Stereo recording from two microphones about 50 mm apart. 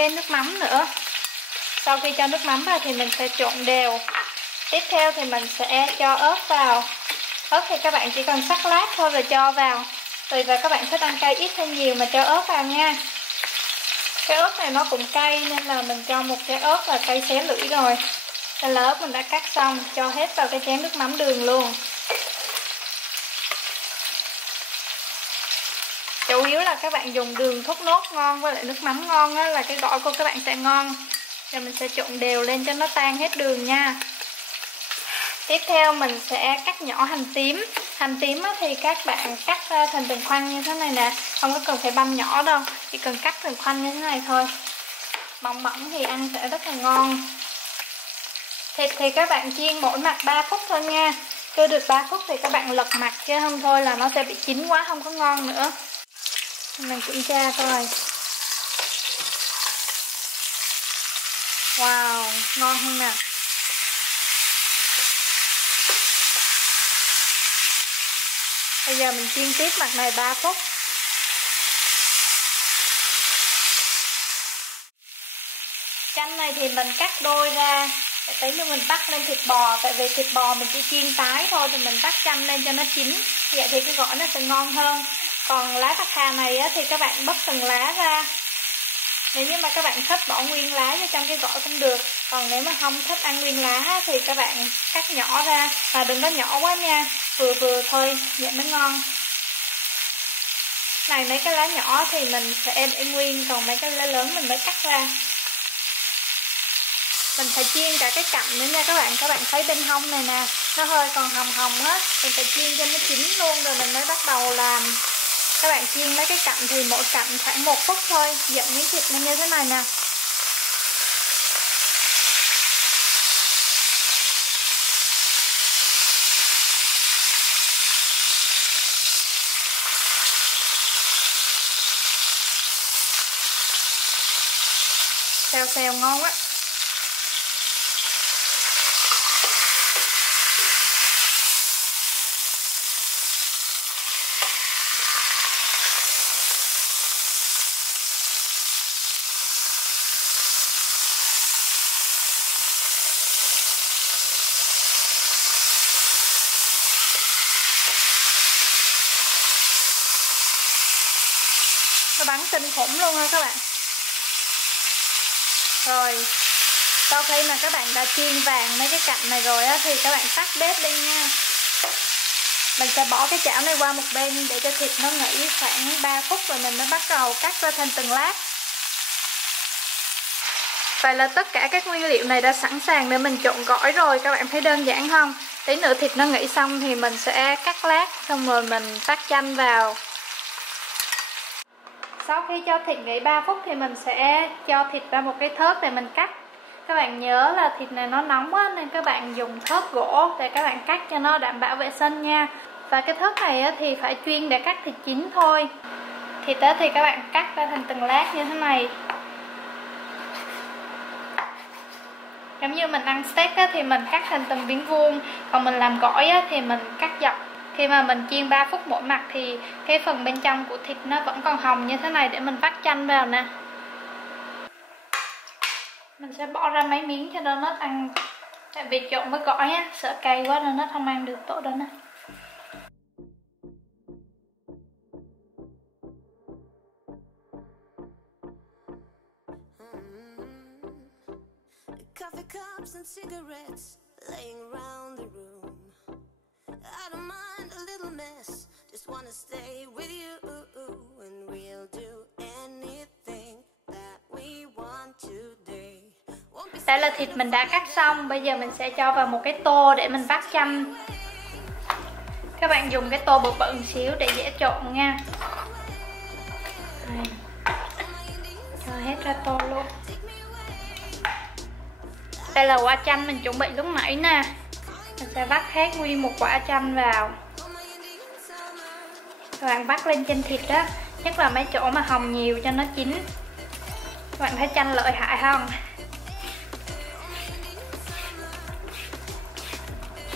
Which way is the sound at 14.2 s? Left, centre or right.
Right.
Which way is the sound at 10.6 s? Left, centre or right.
Right.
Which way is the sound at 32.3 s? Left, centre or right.
Right.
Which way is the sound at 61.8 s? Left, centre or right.
Centre.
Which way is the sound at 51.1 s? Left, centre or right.
Right.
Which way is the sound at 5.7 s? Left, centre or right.
Centre.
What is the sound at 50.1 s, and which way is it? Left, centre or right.
Frying, centre.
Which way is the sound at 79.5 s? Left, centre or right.
Right.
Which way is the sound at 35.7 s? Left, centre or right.
Centre.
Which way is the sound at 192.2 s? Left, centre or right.
Right.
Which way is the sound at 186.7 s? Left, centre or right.
Right.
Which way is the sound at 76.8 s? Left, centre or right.
Right.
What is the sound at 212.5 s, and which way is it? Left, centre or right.
Speech, centre.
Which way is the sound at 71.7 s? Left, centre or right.
Centre.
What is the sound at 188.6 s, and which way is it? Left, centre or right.
Frying, centre.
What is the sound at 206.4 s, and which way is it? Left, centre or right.
Speech, centre.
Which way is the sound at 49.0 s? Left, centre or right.
Right.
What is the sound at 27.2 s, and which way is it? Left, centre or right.
Frying, right.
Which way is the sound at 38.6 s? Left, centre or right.
Right.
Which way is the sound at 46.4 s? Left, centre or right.
Right.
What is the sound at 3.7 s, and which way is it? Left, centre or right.
Stir, centre.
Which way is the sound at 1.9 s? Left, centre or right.
Right.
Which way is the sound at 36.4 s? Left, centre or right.
Centre.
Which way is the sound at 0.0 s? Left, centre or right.
Right.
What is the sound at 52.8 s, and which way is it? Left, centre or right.
Stir, right.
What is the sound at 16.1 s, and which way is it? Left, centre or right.
Frying, right.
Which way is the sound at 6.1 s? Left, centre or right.
Right.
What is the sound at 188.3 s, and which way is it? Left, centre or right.
Speech, right.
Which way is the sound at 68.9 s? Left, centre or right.
Centre.